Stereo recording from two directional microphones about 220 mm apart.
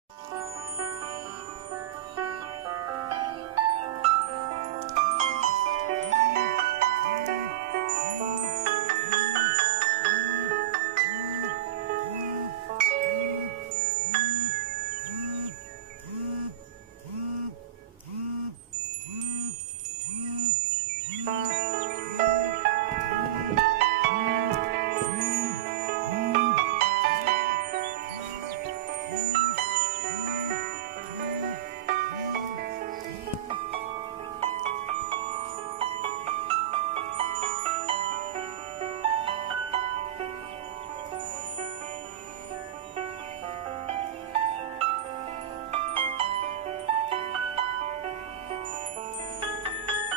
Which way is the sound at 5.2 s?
70° right (ahead or behind).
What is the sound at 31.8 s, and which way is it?
Music, 45° right (ahead or behind).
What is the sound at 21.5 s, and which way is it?
Music, 50° right (ahead or behind).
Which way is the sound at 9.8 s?
50° right (ahead or behind).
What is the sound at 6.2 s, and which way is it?
Music, 45° right (ahead or behind).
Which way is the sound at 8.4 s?
35° right (ahead or behind).